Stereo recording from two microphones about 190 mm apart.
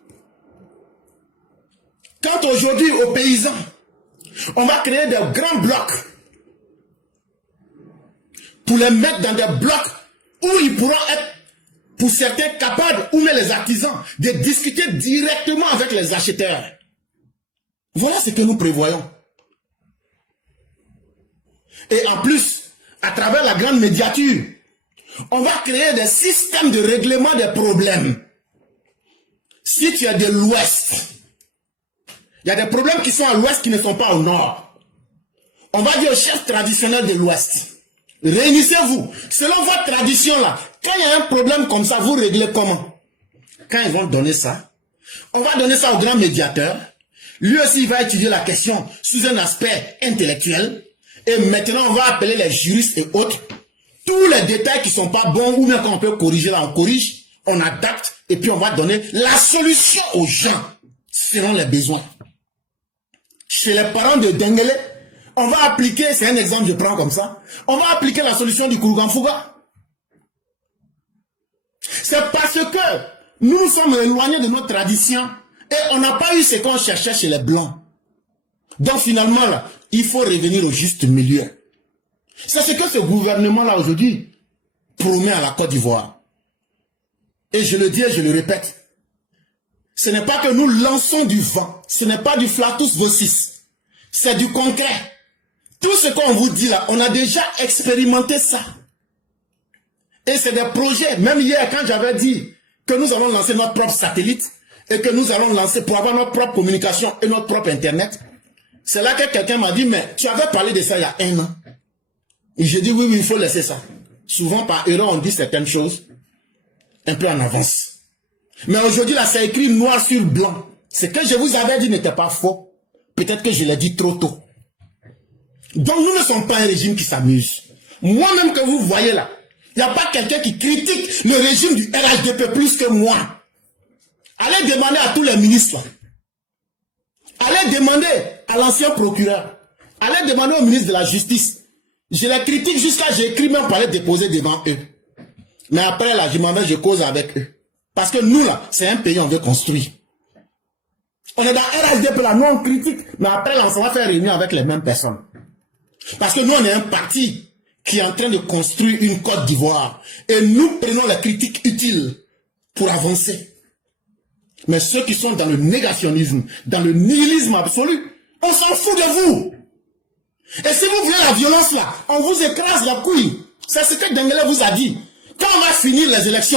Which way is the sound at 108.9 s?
45° left (ahead or behind).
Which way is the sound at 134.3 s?
40° left (ahead or behind).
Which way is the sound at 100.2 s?
40° left (ahead or behind).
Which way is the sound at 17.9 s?
40° left (ahead or behind).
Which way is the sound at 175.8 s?
50° left (ahead or behind).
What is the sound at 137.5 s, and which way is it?
A man's voice, 45° left (ahead or behind).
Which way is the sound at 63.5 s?
45° left (ahead or behind).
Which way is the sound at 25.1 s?
40° left (ahead or behind).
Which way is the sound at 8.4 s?
35° left (ahead or behind).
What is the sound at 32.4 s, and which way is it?
Music, 50° left (ahead or behind).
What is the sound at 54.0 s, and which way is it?
Speech, 45° left (ahead or behind).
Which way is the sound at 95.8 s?
40° left (ahead or behind).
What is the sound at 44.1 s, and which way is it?
Speech, 55° left (ahead or behind).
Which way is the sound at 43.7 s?
50° left (ahead or behind).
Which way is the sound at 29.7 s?
40° left (ahead or behind).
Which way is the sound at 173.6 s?
45° left (ahead or behind).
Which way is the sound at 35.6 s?
40° left (ahead or behind).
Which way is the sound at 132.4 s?
45° left (ahead or behind).